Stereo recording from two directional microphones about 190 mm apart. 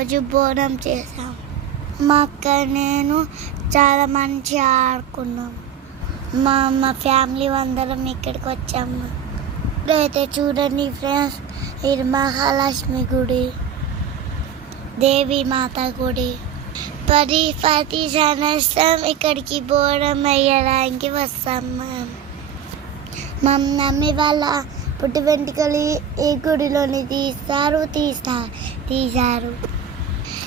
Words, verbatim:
రోజు బోనం చేసాం. మా అక్క నేను చాలా మంచిగా ఆడుకున్నాం. మా మా ఫ్యామిలీ అందరం ఇక్కడికి వచ్చాము. అయితే చూడండి ఫ్రెండ్స్, ఇది మహాలక్ష్మి గుడి, దేవి మాత గుడి. పది ప్రతి సంవత్సరం ఇక్కడికి బోనం వేయడానికి వస్తాం. మేము మా మమ్మీ వాళ్ళ పుట్టి వెంట్రుకలు ఈ గుడిలోని తీస్తారు తీస్తారు తీశారు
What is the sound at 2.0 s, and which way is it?
Child singing, 35° right (ahead or behind).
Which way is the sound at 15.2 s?
30° right (ahead or behind).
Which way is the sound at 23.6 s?
25° right (ahead or behind).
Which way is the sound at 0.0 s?
45° right (ahead or behind).